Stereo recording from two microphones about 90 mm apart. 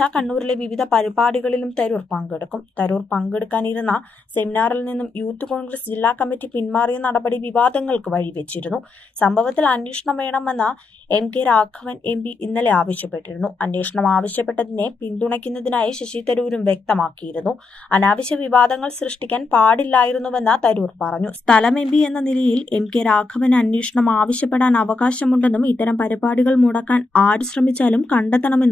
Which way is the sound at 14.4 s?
15° left (ahead or behind).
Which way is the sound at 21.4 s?
10° left (ahead or behind).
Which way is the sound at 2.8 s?
20° left (ahead or behind).